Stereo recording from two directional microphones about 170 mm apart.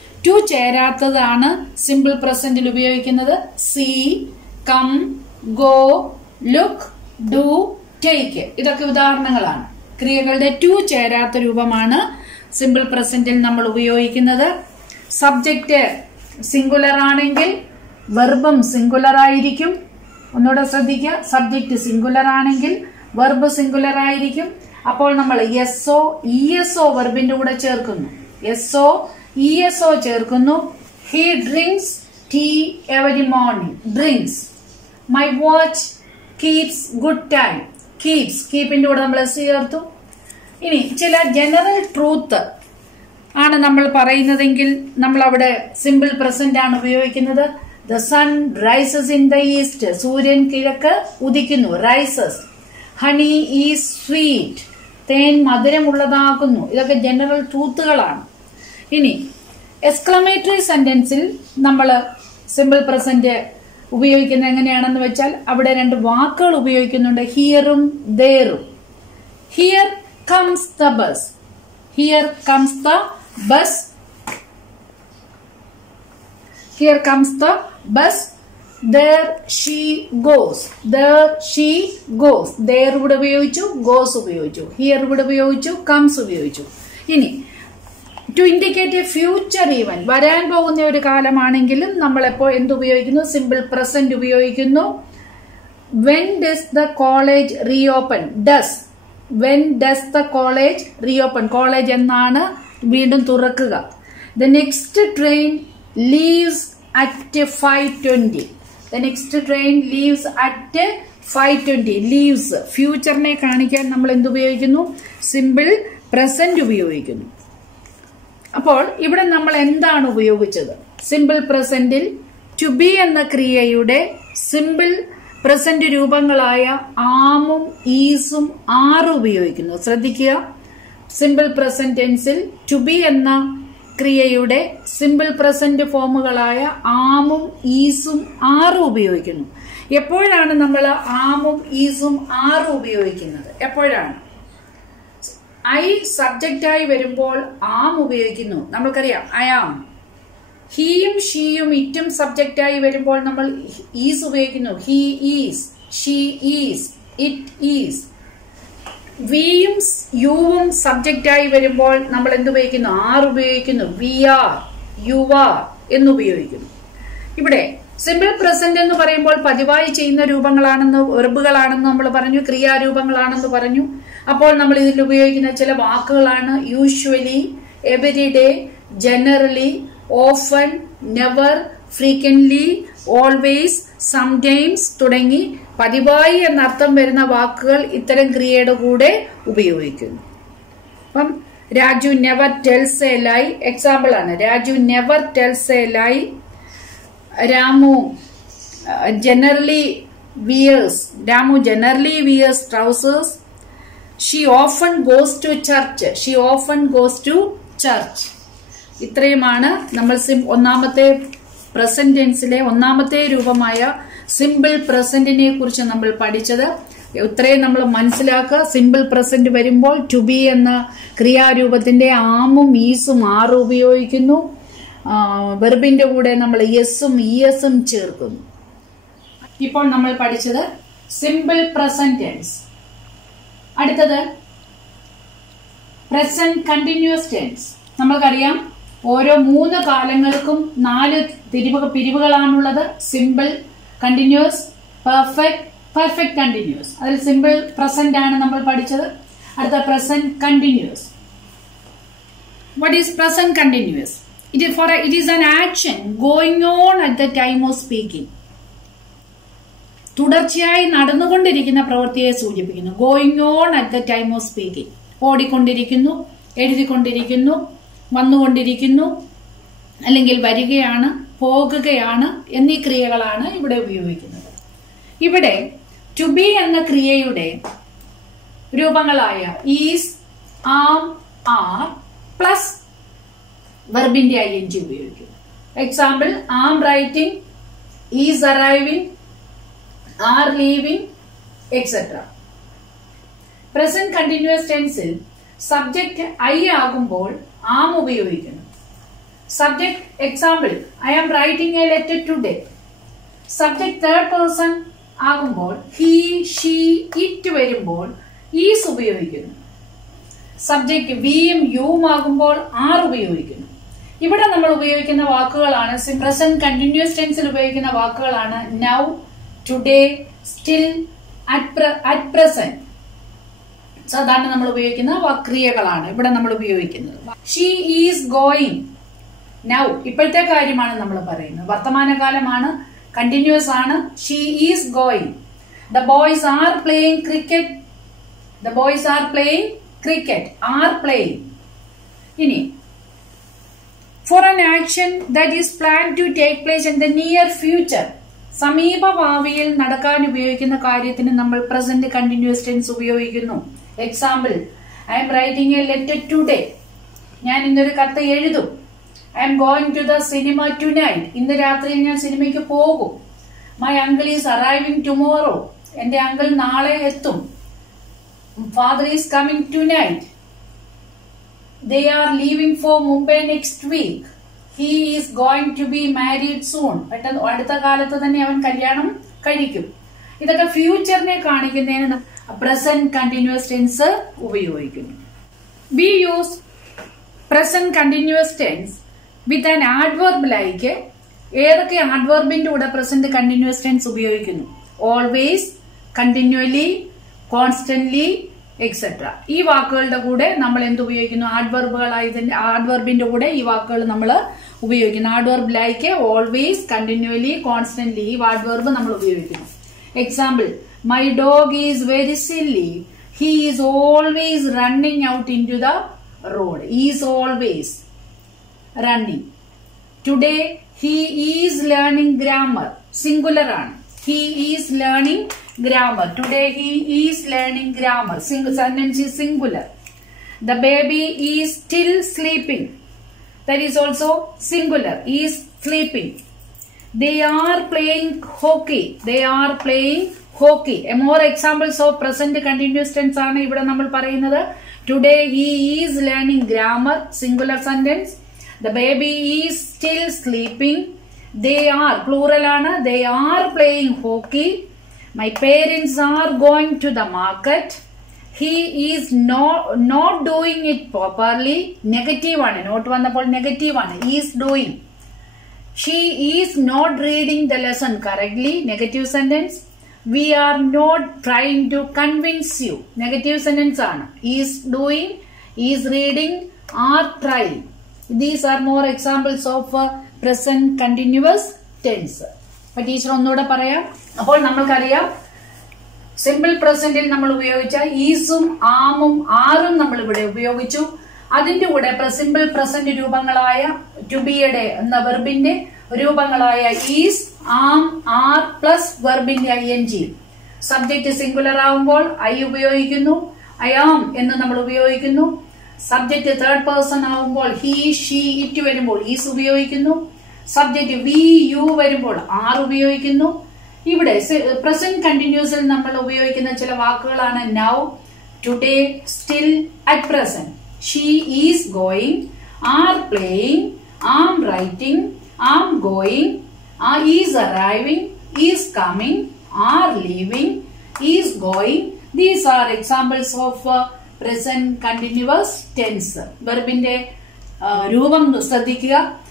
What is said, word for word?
To ചേരാത്തതാണ് simple പ്രസന്റിൽ ഉപയോഗിക്കുന്നത്. See, come, go, look, do, take ഇതൊക്കെ ഉദാഹരണങ്ങളാണ്. ക്രിയകളുടെ ടു ചേരാത്ത രൂപമാണ് സിമ്പിൾ പ്രസന്റിൽ നമ്മൾ ഉപയോഗിക്കുന്നത്. സബ്ജക്റ്റ് സിംഗുലർ ആണെങ്കിൽ വെർബും സിംഗുലർ ആയിരിക്കും. ഒന്നുകൂടെ ശ്രദ്ധിക്കുക, സബ്ജക്റ്റ് സിംഗുലർ ആണെങ്കിൽ വെർബ് സിംഗുലർ ആയിരിക്കും. അപ്പോൾ നമ്മൾ എസ്ഒ ഇഎസ്ഒ വെർബിന്റെ കൂടെ ചേർക്കുന്നു. എസ്ഒ ഇഎസ്ഒ ചേർക്കുന്നു. He drinks tea every morning. Drinks. My watch keeps good time. Keeps കീപ്പിന്റെ കൂടെ നമ്മൾ എസ് ചേർത്തു. ഇനി ചില ജനറൽ ട്രൂത്ത് ആണ് നമ്മൾ പറയുന്നതെങ്കിൽ നമ്മൾ അവിടെ സിമ്പിൾ പ്രസന്റ് ആണ് ഉപയോഗിക്കുന്നത്. The sun rises in the east. സൂര്യൻ കിഴക്ക് ഉദിക്കുന്നു. റൈസസ്. Honey is sweet. തേൻ മധുരമുള്ളതാകുന്നു. ഇതൊക്കെ ജനറൽ ട്രൂത്തുകളാണ്. ഇനി എക്സ്ക്ലമേറ്ററി സെന്റൻസിൽ നമ്മൾ സിമ്പിൾ പ്രസന്റ് ഉപയോഗിക്കുന്നത് എങ്ങനെയാണെന്ന് വെച്ചാൽ അവിടെ രണ്ട് വാക്കുകൾ ഉപയോഗിക്കുന്നുണ്ട്. ഹിയറും ദേറും. Here comes the bus. Here comes the bus. Here comes the bus. there she goes. there she goes. there ഇവിടെ ഉപയോഗിച്ചു, goes ഉപയോഗിച്ചു, here ഇവിടെ ഉപയോഗിച്ചു, comes ഉപയോഗിച്ചു. ഇനി to indicate A future event, വരാൻ പോകുന്ന ഒരു കാലമാണെങ്കിലും നമ്മൾ എപ്പോൾ എന്തുപയോഗിക്കുന്നു? സിമ്പിൾ പ്രസന്റ് ഉപയോഗിക്കുന്നു. when does the college reopen? does. when does the college reopen? College എന്നാണ് വീണ്ടും തുറക്കുക. the next train leaves at five twenty. The next train leaves at five twenty. Leaves ഫ്യൂച്ചറിനെ കാണിക്കാൻ നമ്മൾ എന്തുപയോഗിക്കുന്നു? സിമ്പിൾ പ്രസന്റ് ഉപയോഗിക്കുന്നു. അപ്പോൾ ഇവിടെ നമ്മൾ എന്താണ് ഉപയോഗിച്ചത്? സിമ്പിൾ പ്രസന്റിൽ ടു ബി എന്ന ക്രിയയുടെ സിമ്പിൾ പ്രസന്റ് രൂപങ്ങളായ ആമും ഈസും ആറും ഉപയോഗിക്കുന്നു. ശ്രദ്ധിക്കുക, സിമ്പിൾ പ്രസന്റ് ടെൻസിൽ ടു ബി എന്ന ക്രിയയുടെ സിമ്പിൾ പ്രസന്റ് ഫോമുകളായ ആമും ഈസും ആറും ഉപയോഗിക്കുന്നു. എപ്പോഴാണ് നമ്മൾ ആമും ഈസും ആറും ഉപയോഗിക്കുന്നത്? എപ്പോഴാണ്? ഐ സബ്ജക്റ്റായി വരുമ്പോൾ ആം ഉപയോഗിക്കുന്നു. നമ്മൾക്കറിയാം ഐ ആം. ഹീയും ഷീയും ഇറ്റും സബ്ജക്റ്റായി വരുമ്പോൾ നമ്മൾ ഈസ് ഉപയോഗിക്കുന്നു. He is, she is, it is. വിയും യുവും സബ്ജക്റ്റായി വരുമ്പോൾ നമ്മൾ എന്തുപയോഗിക്കുന്നു? ആർ ഉപയോഗിക്കുന്നു. V R, you are എന്നുപയോഗിക്കുന്നു. ഇവിടെ സിമ്പിൾ പ്രസന്റ് എന്ന് പറയുമ്പോൾ പതിവായി ചെയ്യുന്ന രൂപങ്ങളാണെന്ന്, വെർബുകളാണെന്ന് നമ്മൾ പറഞ്ഞു, ക്രിയാരൂപങ്ങളാണെന്ന് പറഞ്ഞു. അപ്പോൾ നമ്മൾ ഇതിൽ ഉപയോഗിക്കുന്ന ചില വാക്കുകളാണ് usually, everyday, generally, often, never, frequently, always, sometimes തുടങ്ങി പതിവായി എന്നർത്ഥം വരുന്ന വാക്കുകൾ ഇത്തരം ക്രിയയുടെ കൂടെ ഉപയോഗിക്കുന്നു. അപ്പം Raju never tells a lie example ആണ്. Raju never tells a lie. Ramu generally wears. Ramu generally wears trousers. She often goes to church. She often goes to church. ഇത്രയുമാണ് നമ്മൾ ഒന്നാമത്തെ പ്രസന്റ് ടെൻസിലെ ഒന്നാമത്തെ രൂപമായ സിമ്പിൾ പ്രസന്റിനെ കുറിച്ച് നമ്മൾ പഠിച്ചത്. ഇത്രയും നമ്മൾ മനസ്സിലാക്കുക. സിമ്പിൾ പ്രസന്റ് വരുമ്പോൾ ടു ബി എന്ന ക്രിയാരൂപത്തിന്റെ ആമും ഈസും ആറും ഉപയോഗിക്കുന്നു. വെർബിന്റെ കൂടെ നമ്മൾ എസും ഇ എസും ചേർക്കുന്നു. ഇപ്പോൾ നമ്മൾ പഠിച്ചത് സിമ്പിൾ പ്രസന്റ് ടെൻസ്. അടുത്തത് പ്രസന്റ് കണ്ടിന്യൂസ് ടെൻസ്. നമ്മൾക്കറിയാം ഓരോ മൂന്ന് കാലങ്ങൾക്കും നാല് പിരിവുകളാണുള്ളത്. Simple, continuous, perfect, perfect continuous. അതിൽ സിമ്പിൾ പ്രസന്റ് ആണ് നമ്മൾ പഠിച്ചത്. അടുത്ത present continuous. What is present continuous? It is for a, it is an action going on at the time of speaking. തുടർച്ചയായി നടന്നുകൊണ്ടിരിക്കുന്ന പ്രവൃത്തിയെ സൂചിപ്പിക്കുന്നു. going on at the time of speaking. ഓടിക്കൊണ്ടിരിക്കുന്നു, എഴുതിക്കൊണ്ടിരിക്കുന്നു, വന്നുകൊണ്ടിരിക്കുന്നു, അല്ലെങ്കിൽ വരികയാണ്, പോകുകയാണ് എന്നീ ക്രിയകളാണ് ഇവിടെ ഉപയോഗിക്കുന്നത്. ഇവിടെ ടു ബി എന്ന ക്രിയയുടെ രൂപങ്ങളായ is, am, R plus വെർബിന്റെ I N G ഉപയോഗിക്കും. Example, am writing, is arriving, R leaving, etcetera. Present continuous ടെൻസിൽ subject I ആകുമ്പോൾ ആം ഉപയോഗിക്കണം. Subject example, I am writing A letter today. Subject third person ആകുമ്പോൾ he, she, it വരുമ്പോൾ is ഉപയോഗിക്കുന്നു. Subject വിയും യുവും ആകുമ്പോൾ R ഉപയോഗിക്കുന്നു. ഇവിടെ നമ്മൾ ഉപയോഗിക്കുന്ന വാക്കുകളാണ് പ്രസന്റ് കണ്ടിന്യൂസ് ടെൻസിൽ ഉപയോഗിക്കുന്ന വാക്കുകളാണ് now, today, still, at present. സാധാരണ നമ്മൾ ഉപയോഗിക്കുന്ന വാക്രിയകളാണ് ഇവിടെ നമ്മൾ ഉപയോഗിക്കുന്നത്. She is going. നൗ ഇപ്പോഴത്തെ കാര്യമാണ് നമ്മൾ പറയുന്നത്, വർത്തമാനകാലമാണ്, കണ്ടിന്യൂസ് ആണ്. She is going. The boys are playing cricket. The boys are playing cricket. Are playing. ഇനി for an action that is plan to take place in the near future, സമീപ ഭാവിയിൽ നടക്കാൻ ഉപയോഗിക്കുന്ന കാര്യത്തിന് നമ്മൾ പ്രസന്റ് കണ്ടിന്യൂസ് ടെൻസ് ഉപയോഗിക്കുന്നു. Example, I M writing A letter today. ഞാൻ ഇന്നൊരു കത്ത് എഴുതും. I am going to the cinema tonight. ഇന്ന് രാത്രിയിൽ ഞാൻ സിനിമയ്ക്ക് പോകും. My uncle is arriving tomorrow. എന്റെ അങ്കിൾ നാളെ എത്തും. Father is coming tonight. They are leaving for Mumbai next week. He is going to be married soon. അടുത്ത കാലത്ത് തന്നെ അവൻ കല്യാണം കഴിക്കും. ഇതൊക്കെ ഫ്യൂച്ചറിനെ കാണിക്കുന്നതിന് പ്രസന്റ് കണ്ടിന്യൂസ് ടെൻസ് ഉപയോഗിക്കുന്നു. We use present continuous tense with an adverb like, ഏതൊക്കെ adverbന്റെ കൂടെ present continuous tense ഉപയോഗിക്കുന്നു? Always, continually, constantly, etcetera. ഈ വാക്കുകളുടെ കൂടെ നമ്മൾ എന്ത് ഉപയോഗിക്കുന്നു? ആഡ്വർബുകളായി ആഡ്വർബിന്റെ കൂടെ ഈ വാക്കുകൾ നമ്മൾ ഉപയോഗിക്കുന്നു. Adverb like, always, continually, constantly, ഈ ആഡ്വർബ് നമ്മൾ ഉപയോഗിക്കുന്നു. Example, my dog is very silly. He is always running out in to the road. Is always running. Today he is learning grammar. Singular ആണ്. He is learning grammar. Today he is learning grammar. Single sentence is singular. The baby is still sleeping. That is also singular. Is sleeping. They are playing hockey. They are playing hockey. A more examples of present continuous tense ആണ് ഇവിടെ നമ്മൾ പറയുന്നത്. Today he is learning grammar. Singular sentence. The baby is still sleeping. They are plural ആണ്. They are playing hockey. My parents are going to the market. He is not not doing it properly. Negative ആണ്. Not വന്നപ്പോൾ negative ആണ്. Is doing. She is not reading the lesson correctly. Negative sentence. We are not trying to convince you. Negative sentence ആണ്. Is doing, is reading, are trying. These are more examples of uh, present continuous tense. അപ്പൊ teacher ഒന്നുകൂടെ പറയാം. അപ്പോൾ നമ്മൾക്കറിയാം simple പ്രസന്റിൽ നമ്മൾ ഉപയോഗിച്ച ഈസും ആമും ആറും നമ്മൾ ഇവിടെ ഉപയോഗിച്ചു. അതിന്റെ കൂടെ സിമ്പിൾ പ്രസന്റ് രൂപങ്ങളായ ടു ബിയുടെ എന്ന വെർബിന്റെ രൂപങ്ങളായ is, am, R plus വെർബിന്റെ I N G. Subject singular ആവുമ്പോൾ ഐ ഉപയോഗിക്കുന്നു. ഐ ആം എന്ന് നമ്മൾ ഉപയോഗിക്കുന്നു. സബ്ജക്ട് തേർഡ് പേഴ്സൺ ആവുമ്പോൾ ഹി, ഷീ, ഇറ്റ് വരുമ്പോൾ ഈസ് ഉപയോഗിക്കുന്നു. സബ്ജക്ട് വി, യു വരുമ്പോൾ ആർ ഉപയോഗിക്കുന്നു. ഇവിടെ പ്രസന്റ് കണ്ടിന്യൂസിൽ നമ്മൾ ഉപയോഗിക്കുന്ന ചില വാക്കുകളാണ് now, today, still, at present. She is going, are playing, am writing, am going, is arriving, is coming, R leaving, is going. These are examples of present continuous tense. വെർബിന്റെ രൂപം ശ്രദ്ധിക്കുക.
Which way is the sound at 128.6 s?
35° left (ahead or behind).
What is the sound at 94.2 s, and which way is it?
A woman's voice, 35° left (ahead or behind).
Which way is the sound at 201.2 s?
80° left.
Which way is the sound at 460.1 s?
25° left (ahead or behind).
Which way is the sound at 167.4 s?
60° left (ahead or behind).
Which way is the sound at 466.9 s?
20° left (ahead or behind).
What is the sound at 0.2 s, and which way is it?
A woman's voice, 35° left (ahead or behind).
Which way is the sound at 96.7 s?
20° left (ahead or behind).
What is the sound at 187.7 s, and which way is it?
A woman's voice, 50° left (ahead or behind).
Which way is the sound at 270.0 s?
35° left (ahead or behind).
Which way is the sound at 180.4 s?
65° left (ahead or behind).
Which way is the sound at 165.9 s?
65° left (ahead or behind).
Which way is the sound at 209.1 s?
80° left.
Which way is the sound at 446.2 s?
25° left (ahead or behind).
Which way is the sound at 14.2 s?
45° left (ahead or behind).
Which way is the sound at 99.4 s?
30° left (ahead or behind).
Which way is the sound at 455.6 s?
30° left (ahead or behind).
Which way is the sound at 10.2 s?
30° left (ahead or behind).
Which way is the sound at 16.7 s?
25° left (ahead or behind).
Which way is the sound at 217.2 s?
75° left (ahead or behind).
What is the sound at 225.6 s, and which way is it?
A woman's voice, 50° left (ahead or behind).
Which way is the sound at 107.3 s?
35° left (ahead or behind).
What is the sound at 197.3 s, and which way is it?
Speech, 75° left (ahead or behind).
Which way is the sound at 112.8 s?
50° left (ahead or behind).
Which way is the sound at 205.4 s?
75° left (ahead or behind).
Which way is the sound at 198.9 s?
85° left.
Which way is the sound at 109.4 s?
10° left (ahead or behind).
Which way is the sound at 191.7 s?
65° left (ahead or behind).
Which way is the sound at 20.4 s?
15° left (ahead or behind).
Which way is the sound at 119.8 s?
45° left (ahead or behind).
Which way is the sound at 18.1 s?
15° left (ahead or behind).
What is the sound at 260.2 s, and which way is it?
A woman's voice, 50° left (ahead or behind).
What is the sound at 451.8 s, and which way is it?
A woman's voice, 20° left (ahead or behind).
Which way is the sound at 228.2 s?
60° left (ahead or behind).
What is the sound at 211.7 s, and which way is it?
Speech, 80° left.